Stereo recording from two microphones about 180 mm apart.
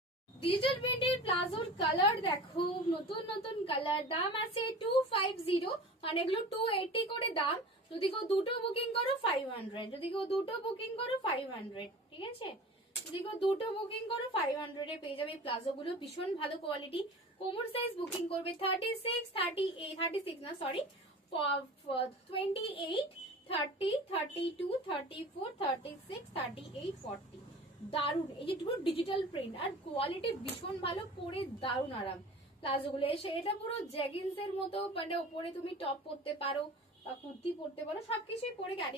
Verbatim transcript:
Digital প্রিন্টের প্লাজোর colour দেখো, নতুন নতুন কালার, দাম আছে টু ফাইভ জিরো, মানে এগুলো টু এইটি করে দাম। যদি কেউ দুটো বুকিং করো ফাইভ হান্ড্রেড, যদি কেউ দুটো বুকিং করো ফাইভ হান্ড্রেড, ঠিক আছে? যদি কেউ দুটো বুকিং করো ফাইভ হান্ড্রেড এ পেয়ে যাবে। এই প্লাজো গুলো ভীষণ ভালো কোয়ালিটি। কোমর সাইজ বুকিং করবে thirty six, thirty eight, thirty six না sorry twenty eight, thirty, thirty two, thirty four, thirty six, thirty eight, forty. দারুন, এই যে পুরো ডিজিটাল প্রিন্ট আর কোয়ালিটি ভীষণ ভালো, পরে দারুন আরাম প্লাজো গুলো এসে। এটা পুরো জ্যাগিন্স এর মতো, মানে ওপরে তুমি টপ পরতে পারো বা কুর্তি পরতে পারো, সবকিছুই পরে ক্যারি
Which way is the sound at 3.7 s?
30° left (ahead or behind).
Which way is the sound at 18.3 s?
30° left (ahead or behind).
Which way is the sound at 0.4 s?
30° left (ahead or behind).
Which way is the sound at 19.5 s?
30° left (ahead or behind).